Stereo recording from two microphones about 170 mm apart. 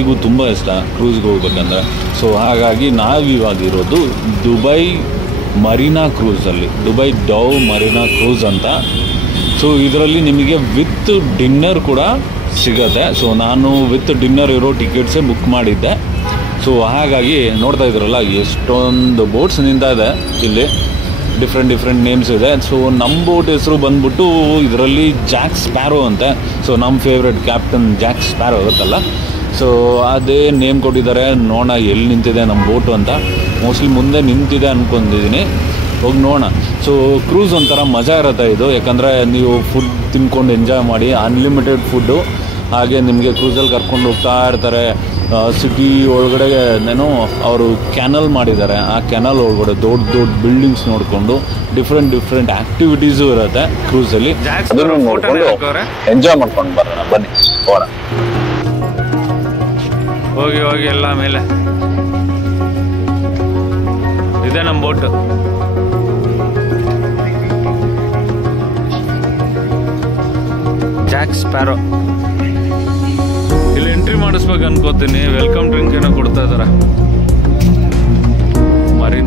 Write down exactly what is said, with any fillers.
ನನಗೂ ತುಂಬ ಇಷ್ಟ ಕ್ರೂಸ್ಗೆ ಹೋಗ್ಬೇಕಂದ್ರೆ. ಸೊ ಹಾಗಾಗಿ ನಾವಿವಾಗಿರೋದು ದುಬೈ ಮರೀನಾ ಕ್ರೂಸಲ್ಲಿ, ದುಬೈ ಡೌ ಮರೀನಾ ಕ್ರೂಸ್ ಅಂತ. ಸೊ ಇದರಲ್ಲಿ ನಿಮಗೆ ವಿತ್ ಡಿನ್ನರ್ ಕೂಡ ಸಿಗುತ್ತೆ. ಸೊ ನಾನು ವಿತ್ ಡಿನ್ನರ್ ಇರೋ ಟಿಕೆಟ್ಸೇ ಬುಕ್ ಮಾಡಿದ್ದೆ. ಸೊ ಹಾಗಾಗಿ ನೋಡ್ತಾ ಇದ್ರಲ್ಲ ಎಷ್ಟೊಂದು ಬೋಟ್ಸ್ ನಿಂತ ಇದೆ ಇಲ್ಲಿ, ಡಿಫ್ರೆಂಟ್ ಡಿಫ್ರೆಂಟ್ ನೇಮ್ಸ್ ಇದೆ. ಸೊ ನಮ್ಮ ಬೋಟ್ ಹೆಸರು ಬಂದ್ಬಿಟ್ಟು ಇದರಲ್ಲಿ ಜಾಕ್ ಸ್ಪ್ಯಾರೋ ಅಂತೆ. ಸೊ ನಮ್ಮ ಫೇವ್ರೆಟ್ ಕ್ಯಾಪ್ಟನ್ ಜಾಕ್ ಸ್ಪ್ಯಾರೋ ಆಗುತ್ತಲ್ಲ, ಸೊ ಅದೇ ನೇಮ್ ಕೊಟ್ಟಿದ್ದಾರೆ. ನೋಡೋಣ ಎಲ್ಲಿ ನಿಂತಿದೆ ನಮ್ಮ ಬೋಟು ಅಂತ. ಮೋಸ್ಟ್ಲಿ ಮುಂದೆ ನಿಂತಿದೆ ಅಂದ್ಕೊಂಡಿದ್ದೀನಿ, ಹೋಗಿ ನೋಡೋಣ. ಸೊ ಕ್ರೂಸ್ ಒಂಥರ ಮಜಾ ಇರುತ್ತೆ ಇದು, ಯಾಕಂದರೆ ನೀವು ಫುಡ್ ತಿನ್ಕೊಂಡು ಎಂಜಾಯ್ ಮಾಡಿ, ಅನ್ಲಿಮಿಟೆಡ್ ಫುಡ್ಡು. ಹಾಗೆ ನಿಮಗೆ ಕ್ರೂಸಲ್ಲಿ ಕರ್ಕೊಂಡು ಹೋಗ್ತಾ ಇರ್ತಾರೆ. ಸಿಟಿ ಒಳಗಡೆ ಏನೋ ಅವರು ಕ್ಯಾನಲ್ ಮಾಡಿದ್ದಾರೆ, ಆ ಕ್ಯಾನಲ್ ಒಳಗಡೆ ದೊಡ್ಡ ದೊಡ್ಡ ಬಿಲ್ಡಿಂಗ್ಸ್ ನೋಡಿಕೊಂಡು ಡಿಫ್ರೆಂಟ್ ಡಿಫ್ರೆಂಟ್ ಆ್ಯಕ್ಟಿವಿಟೀಸು ಇರುತ್ತೆ ಕ್ರೂಸಲ್ಲಿ. ಅದನ್ನು ನೋಡಿಕೊಂಡು ಎಂಜಾಯ್ ಮಾಡ್ಕೊಂಡು ಬರೋಣ ಬನ್ನಿ. ಹೋಗೋಣ, ಹೋಗಿ ಹೋಗಿ ಎಲ್ಲ ಮೇಲೆ ಇದೆ ನಮ್ಮ ಬೋಟ್. ಜಾಕ್ ಸ್ಪ್ಯಾರೋ ಇಲ್ಲಿ ಎಂಟ್ರಿ ಮಾಡಿಸ್ಬೇಕು ಅನ್ಕೋತೀನಿ. ವೆಲ್ಕಮ್ ಡ್ರಿಂಕ್ ಏನೋ ಕೊಡ್ತಾ ಇದಾರೆ.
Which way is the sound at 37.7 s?
35° right (ahead or behind).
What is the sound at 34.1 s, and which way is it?
Speech, 35° right (ahead or behind).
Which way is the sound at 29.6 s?
25° right (ahead or behind).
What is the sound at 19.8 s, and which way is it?
Speech, 30° right (ahead or behind).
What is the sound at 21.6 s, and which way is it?
Speech, 35° right (ahead or behind).